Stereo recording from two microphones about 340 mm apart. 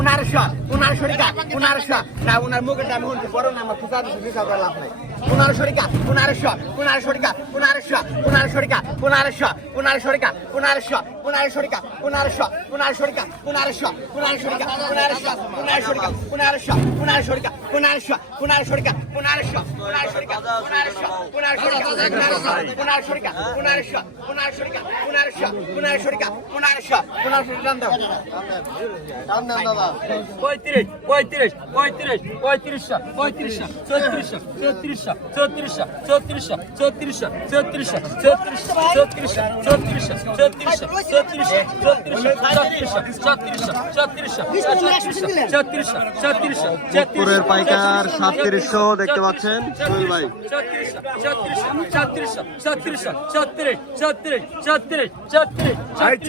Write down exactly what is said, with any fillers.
পনেরোশো পনেরোশো টাকা পনেরোশো না ওনার মুখের দাম হচ্ছে বড় না আমার খুচরা হিসাব করে লাভ নাই পনেরোশো টাকা পনেরোশো পনেরোশো টাকা পনেরোশো পনেরোশো টাকা পনেরোশো পনেরোশো টাকা পনেরোশো পনেরোশো টাকা পনেরোশো পনেরোশো টাকা পনেরোশো পনেরোশো টাকা পনেরোশো পনেরোশো টাকা পনেরোশো পনেরোশো টাকা পনেরোশো পনেরোশো টাকা পনেরোশো পনেরোশো টাকা পনেরোশো পনেরোশো পনেরোশো টাকা পনেরোশো পনেরোশো টাকা পনেরোশো পনেরোশো টাকা পনেরোশো পনেরোশো টাকা পঁয়ত্রিশ পঁয়ত্রিশ পঁয়ত্রিশ পঁয়ত্রিশশো পঁয়ত্রিশশো চৌত্রিশশো চৌত্রিশশো চৌত্রিশশো চৌত্রিশশো চৌত্রিশশো চৌত্রিশশো চৌত্রিশশো চৌত্রিশশো চৌত্রিশশো চৌত্রিশশো চৌত্রিশশো চৌত্রিশশো চৌত্রিশশো চৌত্রিশশো চৌত্রিশশো চৌত্রিশশো পুরের পাইকার সাতত্রিশশো দেখতে পাচ্ছেন সোহেল ভাই চৌত্রিশশো চৌত্রিশশো চৌত্রিশশো চৌত্রিশ চৌত্রিশ চৌত্রিশ চৌত্রিশ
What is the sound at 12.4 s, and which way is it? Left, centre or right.
Speech, centre.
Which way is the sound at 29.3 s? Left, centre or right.
Centre.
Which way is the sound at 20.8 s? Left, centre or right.
Left.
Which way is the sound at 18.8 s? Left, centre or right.
Left.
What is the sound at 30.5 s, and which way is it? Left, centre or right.
A man's voice, centre.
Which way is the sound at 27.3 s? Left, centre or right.
Centre.